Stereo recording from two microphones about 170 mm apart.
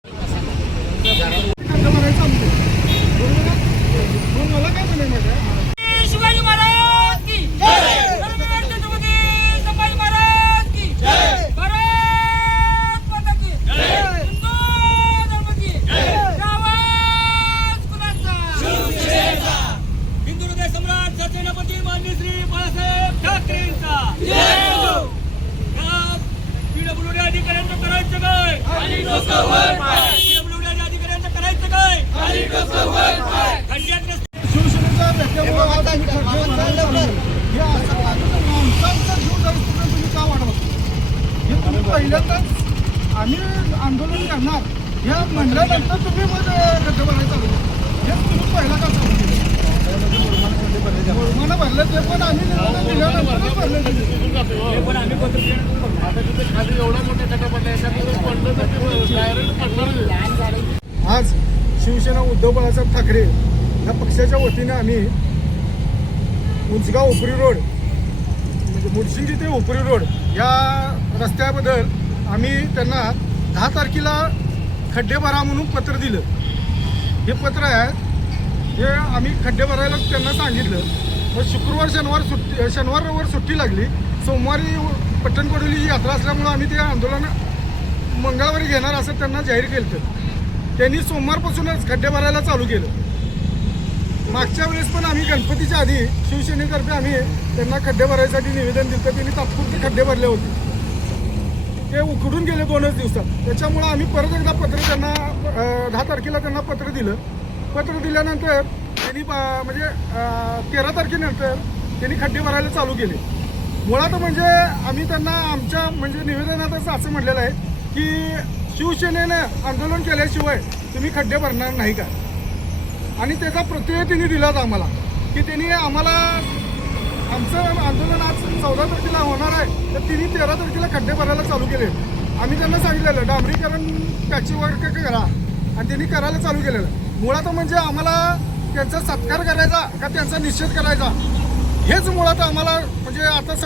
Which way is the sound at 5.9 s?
10° right (ahead or behind).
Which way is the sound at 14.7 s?
35° left (ahead or behind).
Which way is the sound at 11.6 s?
5° right (ahead or behind).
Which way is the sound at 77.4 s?
5° right (ahead or behind).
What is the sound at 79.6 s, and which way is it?
Speech, 5° right (ahead or behind).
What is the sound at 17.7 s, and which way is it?
Vehicle, 20° right (ahead or behind).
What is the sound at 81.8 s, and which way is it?
Speech, 5° right (ahead or behind).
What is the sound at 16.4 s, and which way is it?
Vehicle, 10° left (ahead or behind).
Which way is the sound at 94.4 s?
5° right (ahead or behind).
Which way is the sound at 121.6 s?
10° right (ahead or behind).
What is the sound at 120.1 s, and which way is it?
Speech, 10° right (ahead or behind).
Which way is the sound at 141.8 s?
15° left (ahead or behind).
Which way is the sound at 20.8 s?
45° right (ahead or behind).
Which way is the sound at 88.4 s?
Centre (ahead or behind).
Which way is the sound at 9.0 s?
10° right (ahead or behind).